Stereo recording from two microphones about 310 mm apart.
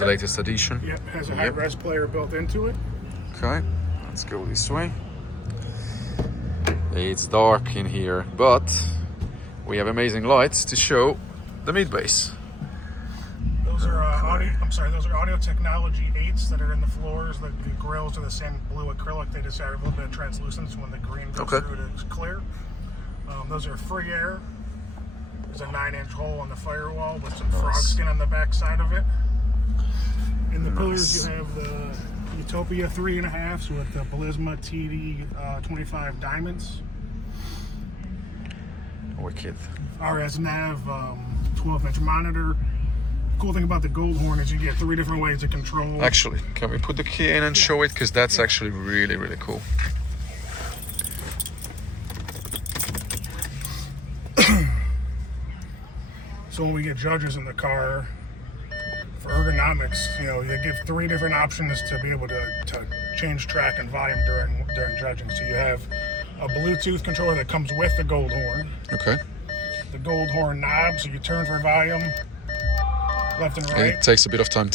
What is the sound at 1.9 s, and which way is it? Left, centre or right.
Speech, right.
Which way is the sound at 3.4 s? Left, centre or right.
Centre.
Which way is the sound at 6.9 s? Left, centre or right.
Centre.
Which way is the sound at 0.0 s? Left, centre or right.
Centre.